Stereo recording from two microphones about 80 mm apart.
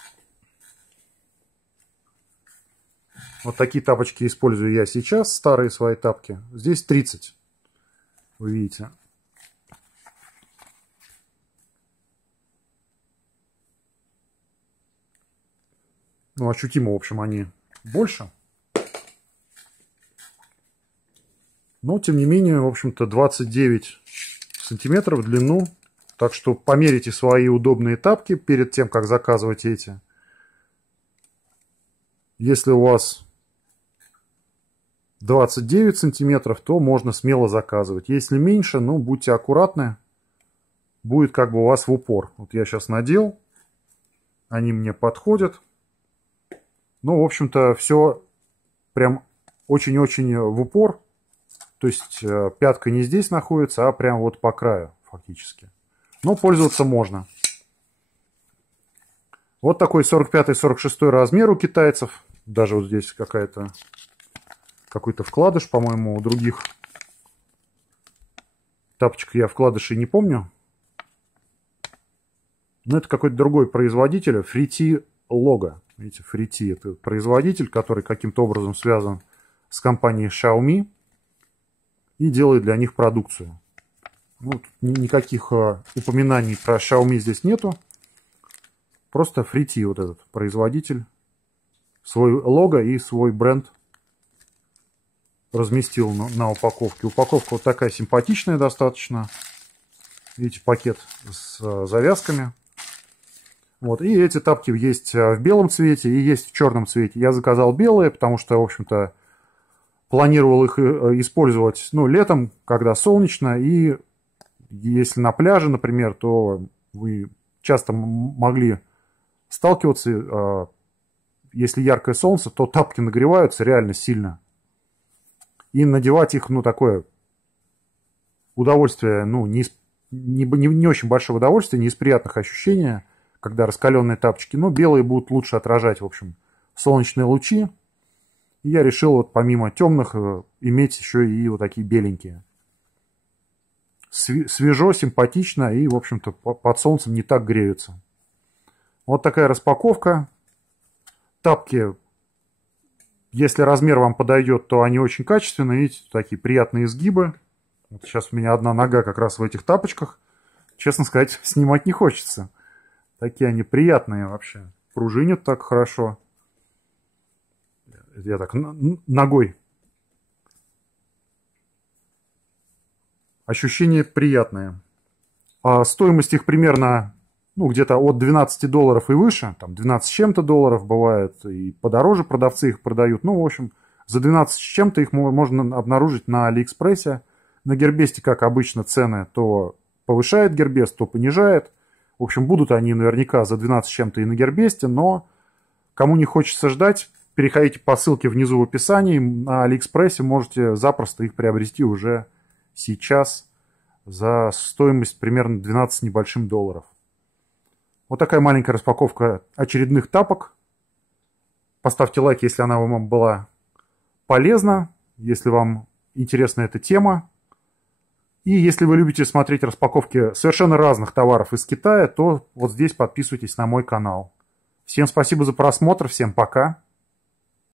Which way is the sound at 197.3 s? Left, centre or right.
Centre.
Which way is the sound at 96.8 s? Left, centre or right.
Left.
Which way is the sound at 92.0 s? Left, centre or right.
Right.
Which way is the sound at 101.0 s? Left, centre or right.
Centre.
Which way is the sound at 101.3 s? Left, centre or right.
Centre.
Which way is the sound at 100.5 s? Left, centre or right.
Centre.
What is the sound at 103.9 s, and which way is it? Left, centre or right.
Speech, right.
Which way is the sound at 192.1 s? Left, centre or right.
Right.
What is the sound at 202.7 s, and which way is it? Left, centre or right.
Speech, right.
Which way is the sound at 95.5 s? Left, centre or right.
Right.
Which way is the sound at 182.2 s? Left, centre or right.
Right.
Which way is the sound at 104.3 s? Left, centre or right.
Right.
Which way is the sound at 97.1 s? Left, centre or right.
Centre.